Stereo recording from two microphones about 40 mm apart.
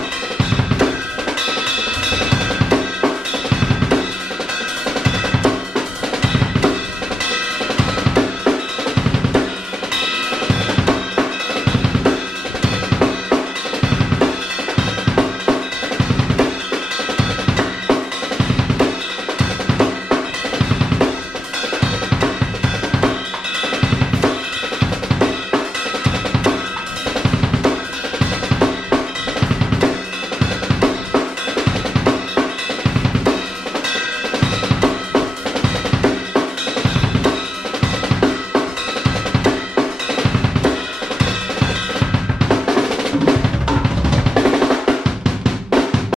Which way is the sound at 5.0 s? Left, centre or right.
Centre.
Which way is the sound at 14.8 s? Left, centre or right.
Centre.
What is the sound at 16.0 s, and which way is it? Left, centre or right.
Drum kit, centre.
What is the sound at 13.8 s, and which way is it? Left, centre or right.
Drum kit, right.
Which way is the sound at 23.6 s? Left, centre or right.
Centre.